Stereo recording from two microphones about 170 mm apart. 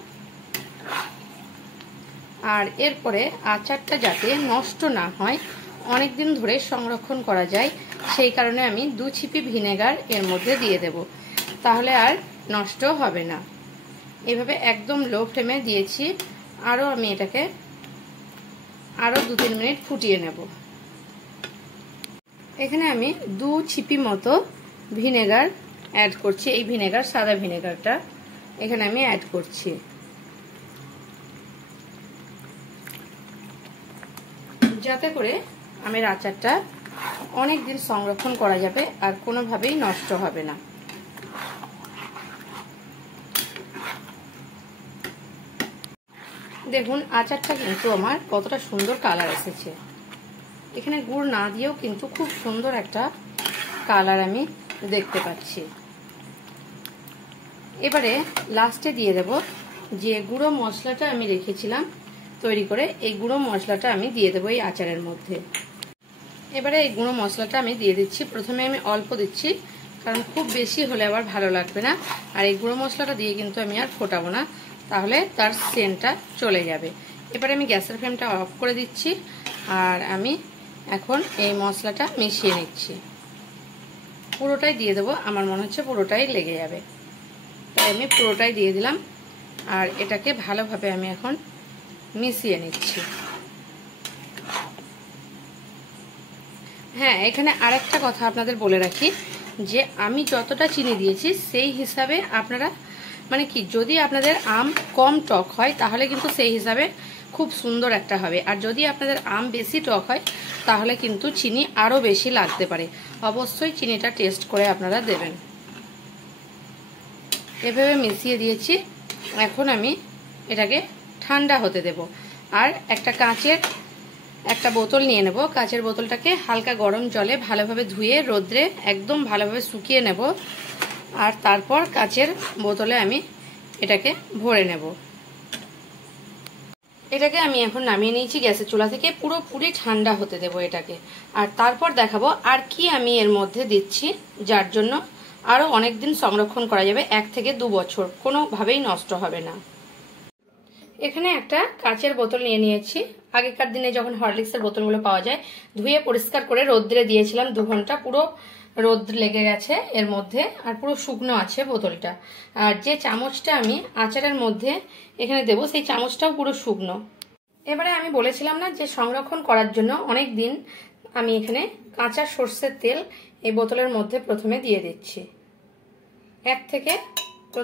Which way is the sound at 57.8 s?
15° left (ahead or behind).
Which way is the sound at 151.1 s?
10° left (ahead or behind).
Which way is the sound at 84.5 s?
20° left (ahead or behind).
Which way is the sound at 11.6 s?
15° left (ahead or behind).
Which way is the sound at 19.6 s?
20° left (ahead or behind).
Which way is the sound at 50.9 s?
15° left (ahead or behind).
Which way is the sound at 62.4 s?
10° left (ahead or behind).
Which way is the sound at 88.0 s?
20° left (ahead or behind).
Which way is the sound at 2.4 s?
15° left (ahead or behind).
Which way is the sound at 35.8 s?
10° left (ahead or behind).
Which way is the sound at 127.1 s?
20° left (ahead or behind).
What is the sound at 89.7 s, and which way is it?
Speech, 15° left (ahead or behind).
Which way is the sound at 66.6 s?
15° left (ahead or behind).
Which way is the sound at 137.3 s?
5° left (ahead or behind).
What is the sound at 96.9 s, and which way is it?
Speech, 15° left (ahead or behind).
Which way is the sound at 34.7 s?
35° left (ahead or behind).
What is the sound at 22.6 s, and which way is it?
A woman's voice, 20° left (ahead or behind).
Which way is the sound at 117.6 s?
15° left (ahead or behind).